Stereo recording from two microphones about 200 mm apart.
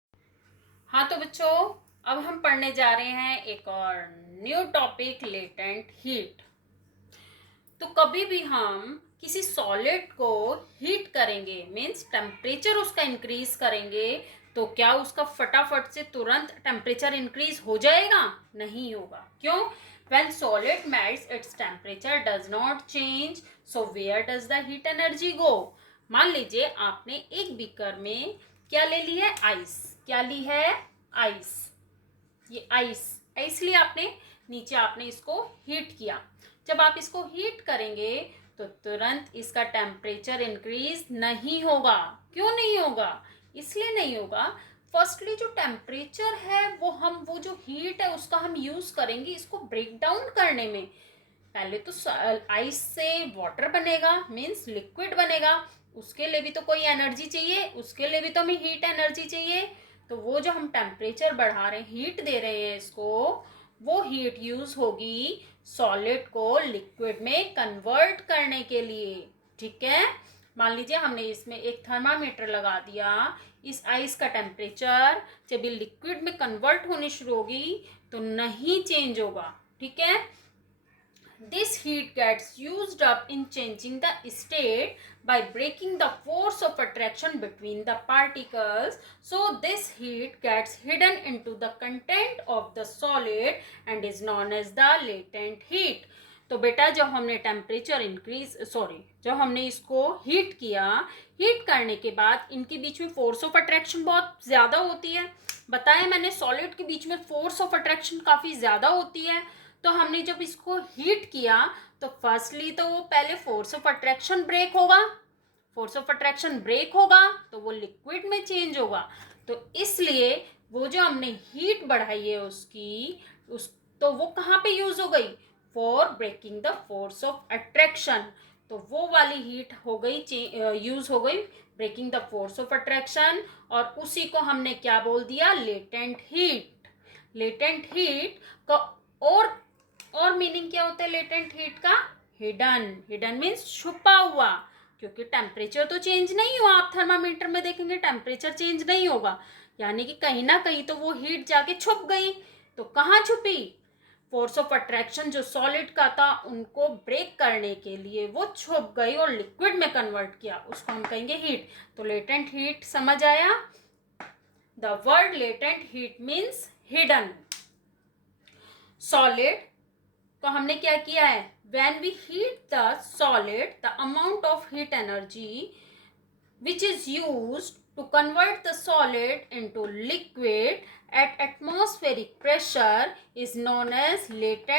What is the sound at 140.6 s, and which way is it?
A woman's voice, 45° left (ahead or behind).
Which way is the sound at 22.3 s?
50° left (ahead or behind).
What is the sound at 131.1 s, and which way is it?
A woman's voice, 60° left (ahead or behind).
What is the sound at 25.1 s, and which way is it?
A woman's voice, 55° left (ahead or behind).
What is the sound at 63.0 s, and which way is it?
A woman's voice, 45° left (ahead or behind).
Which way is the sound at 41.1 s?
55° left (ahead or behind).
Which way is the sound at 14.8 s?
55° left (ahead or behind).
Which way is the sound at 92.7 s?
25° left (ahead or behind).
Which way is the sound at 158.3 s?
50° left (ahead or behind).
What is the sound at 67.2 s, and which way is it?
A woman's voice, 50° left (ahead or behind).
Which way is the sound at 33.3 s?
55° left (ahead or behind).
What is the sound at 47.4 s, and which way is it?
A woman's voice, 50° left (ahead or behind).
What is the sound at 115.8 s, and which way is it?
A woman's voice, 55° left (ahead or behind).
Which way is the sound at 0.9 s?
25° left (ahead or behind).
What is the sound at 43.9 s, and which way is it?
A woman's voice, 50° left (ahead or behind).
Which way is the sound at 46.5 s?
50° left (ahead or behind).